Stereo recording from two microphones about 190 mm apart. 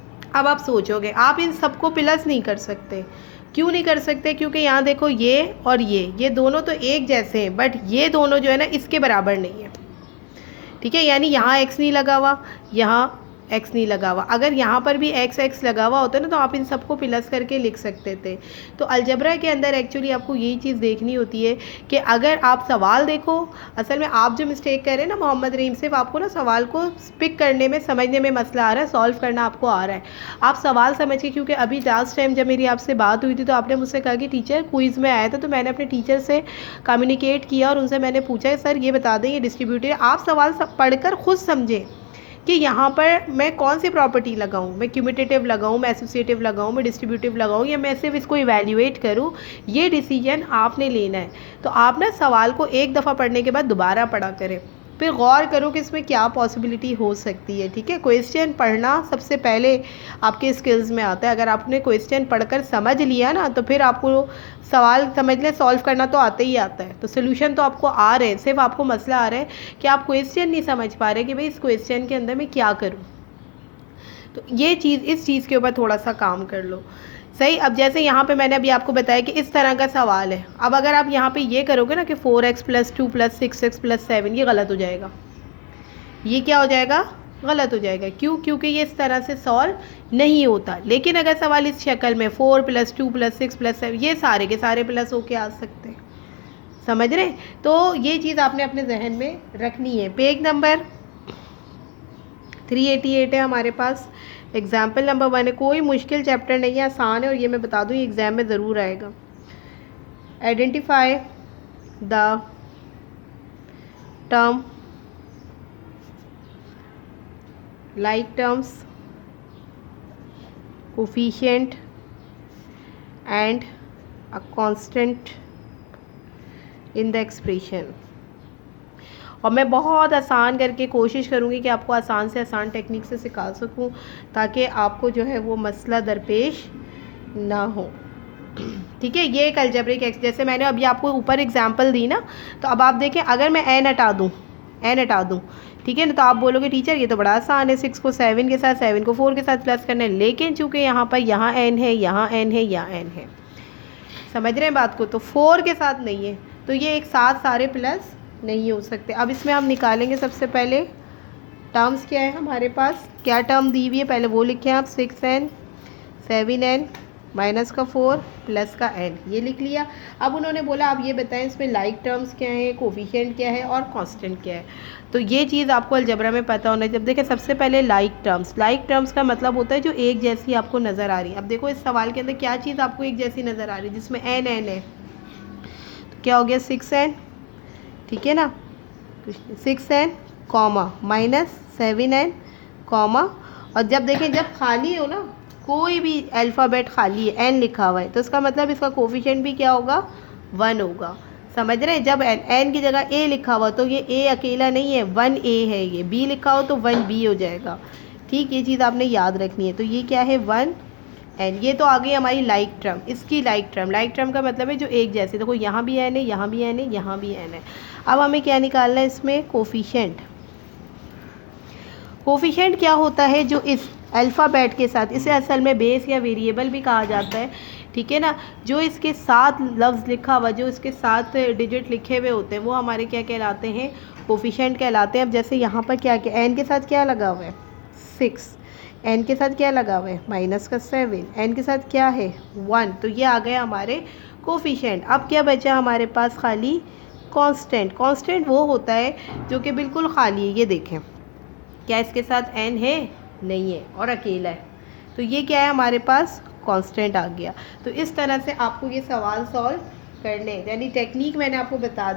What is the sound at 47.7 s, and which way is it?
A woman's voice, 40° left (ahead or behind).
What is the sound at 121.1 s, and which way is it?
A woman's voice, 60° left (ahead or behind).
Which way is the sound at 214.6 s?
50° left (ahead or behind).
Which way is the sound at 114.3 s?
60° left (ahead or behind).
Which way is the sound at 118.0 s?
60° left (ahead or behind).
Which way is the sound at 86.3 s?
50° left (ahead or behind).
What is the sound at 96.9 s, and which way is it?
A woman's voice, 40° left (ahead or behind).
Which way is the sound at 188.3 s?
50° left (ahead or behind).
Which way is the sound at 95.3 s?
40° left (ahead or behind).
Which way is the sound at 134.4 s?
55° left (ahead or behind).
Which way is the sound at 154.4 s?
45° left (ahead or behind).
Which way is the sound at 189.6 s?
50° left (ahead or behind).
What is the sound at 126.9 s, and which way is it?
A woman's voice, 55° left (ahead or behind).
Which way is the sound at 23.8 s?
45° left (ahead or behind).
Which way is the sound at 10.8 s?
50° left (ahead or behind).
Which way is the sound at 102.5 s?
60° left (ahead or behind).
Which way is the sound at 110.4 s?
60° left (ahead or behind).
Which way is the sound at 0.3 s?
45° left (ahead or behind).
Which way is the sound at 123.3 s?
60° left (ahead or behind).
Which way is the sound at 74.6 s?
45° left (ahead or behind).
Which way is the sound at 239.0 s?
45° left (ahead or behind).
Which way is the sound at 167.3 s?
55° left (ahead or behind).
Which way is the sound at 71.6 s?
40° left (ahead or behind).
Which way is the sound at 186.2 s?
45° left (ahead or behind).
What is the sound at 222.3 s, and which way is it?
A woman's voice, 50° left (ahead or behind).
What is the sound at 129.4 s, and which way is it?
A woman's voice, 50° left (ahead or behind).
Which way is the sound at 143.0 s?
55° left (ahead or behind).